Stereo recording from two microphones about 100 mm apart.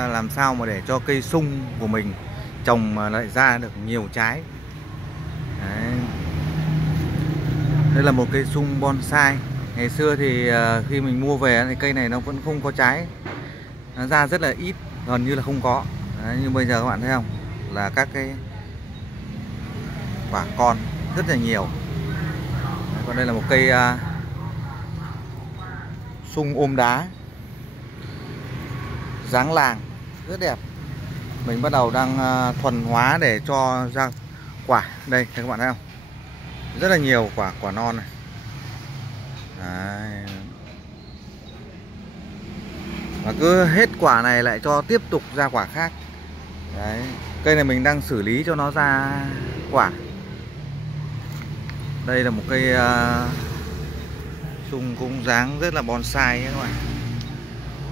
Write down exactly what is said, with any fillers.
Làm sao mà để cho cây sung của mình trồng mà lại ra được nhiều trái. Đấy. Đây là một cây sung bonsai. Ngày xưa thì khi mình mua về thì cây này nó vẫn không có trái, nó ra rất là ít, gần như là không có. Đấy, nhưng bây giờ các bạn thấy không, là các cái quả con rất là nhiều. Đấy, còn đây là một cây uh, sung ôm đá dáng làng rất đẹp. Mình bắt đầu đang uh, thuần hóa để cho ra quả. Đây các bạn thấy không, rất là nhiều quả quả non này. Đấy. Và cứ hết quả này lại cho tiếp tục ra quả khác. Đấy. Cây này mình đang xử lý cho nó ra quả. Đây là một cây uh, sung cũng dáng rất là bonsai các bạn.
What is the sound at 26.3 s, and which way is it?
Speech, 65° left (ahead or behind).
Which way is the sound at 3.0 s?
35° left (ahead or behind).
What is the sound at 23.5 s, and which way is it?
Speech, 55° left (ahead or behind).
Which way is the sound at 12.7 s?
50° left (ahead or behind).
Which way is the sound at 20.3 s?
35° left (ahead or behind).